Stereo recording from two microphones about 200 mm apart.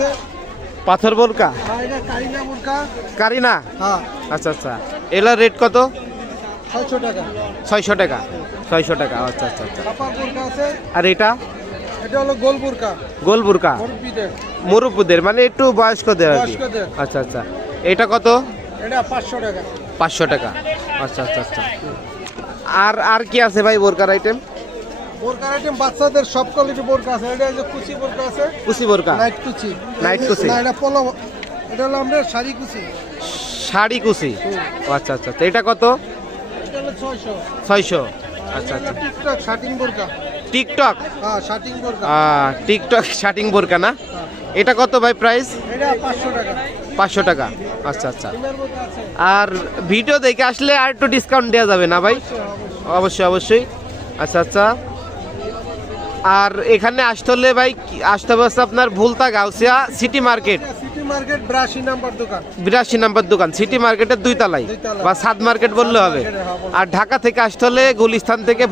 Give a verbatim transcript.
পাথর বোরকা, কারিনা বোরকা। কারিনা, হ্যাঁ। আচ্ছা আচ্ছা, এগুলোর রেট কত? ছয়শো টাকা। ছয়শো টাকা, ছয়শো টাকা। আচ্ছা আচ্ছা আচ্ছা। আর এটা? এটা হলো গোল বোরকা। গোল বোরকা মুরব্বিদের, মানে একটু বয়স্কদের আর কি। আচ্ছা আচ্ছা, এটা কত? এটা পাঁচশো টাকা। পাঁচশো টাকা। আচ্ছা আচ্ছা আচ্ছা। আর আর কি আছে ভাই বোরকার আইটেম? বোরকার আইটেম বাচ্চাদের সব কোয়ালিটি বোরকা আছে। এটা যে কুচি বোরকা আছে। কুচি বোরকা, নাইট কুচি। নাইট কুচি না, এটা পলো। এটা হলো আমরা শাড়ি কুচি। শাড়ি কুচি। আচ্ছা আচ্ছা, এটা কত? এটা হলো ছয়শো। ছয়শো। আচ্ছা আচ্ছা। টিকটক শার্টিং বোরকা। টিকটক, হ্যাঁ শার্টিং বোরকা। হ্যাঁ টিকটক শার্টিং বোরকা না? এটা কত ভাই প্রাইস? এটা পাঁচশো টাকা। পাঁচশো টাকা। আচ্ছা আচ্ছা। আর ভিডিও দেখে আসলে আর একটু ডিসকাউন্ট দেওয়া যাবে না ভাই? অবশ্যই অবশ্যই। আচ্ছা আচ্ছা। আর এখানে আসতে হলে ভাই আসতে হবে আপনার Bhulta Gausia city market. City market বিরাশি নাম্বার দোকান। বিরাশি নাম্বার দোকান সিটি মার্কেটের দুই তলায়, বা সাত মার্কেট বললে হবে। আর ঢাকা থেকে আসতে হলে গুলিস্তান থেকে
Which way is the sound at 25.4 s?
25° right (ahead or behind).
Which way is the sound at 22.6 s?
10° left (ahead or behind).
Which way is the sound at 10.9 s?
10° left (ahead or behind).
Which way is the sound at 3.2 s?
15° left (ahead or behind).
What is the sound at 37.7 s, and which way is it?
A man's voice, centre (ahead or behind).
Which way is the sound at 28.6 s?
20° left (ahead or behind).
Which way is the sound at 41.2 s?
15° right (ahead or behind).